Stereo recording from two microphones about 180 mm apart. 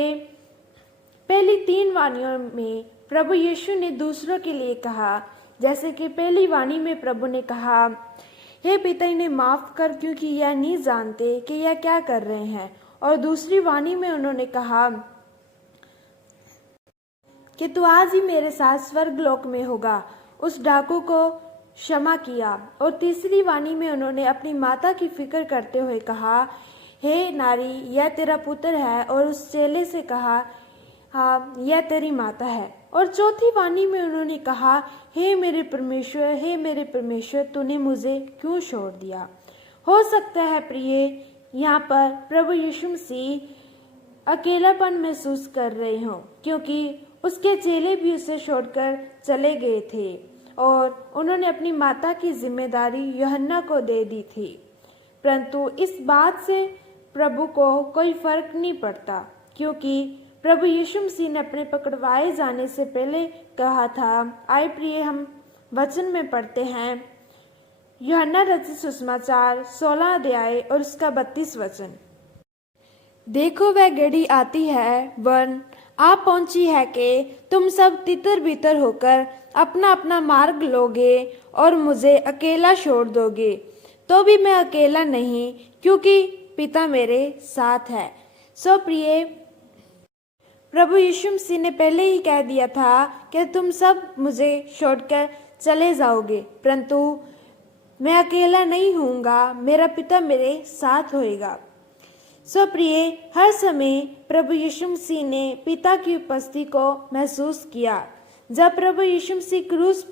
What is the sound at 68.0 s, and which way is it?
A woman's voice, 30° left (ahead or behind).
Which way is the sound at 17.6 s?
30° left (ahead or behind).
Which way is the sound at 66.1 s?
30° left (ahead or behind).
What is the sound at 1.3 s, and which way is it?
A woman's voice, 30° left (ahead or behind).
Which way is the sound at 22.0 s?
30° left (ahead or behind).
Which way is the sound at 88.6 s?
30° left (ahead or behind).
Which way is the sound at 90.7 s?
35° left (ahead or behind).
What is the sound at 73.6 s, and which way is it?
A woman's voice, 35° left (ahead or behind).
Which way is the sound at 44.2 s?
30° left (ahead or behind).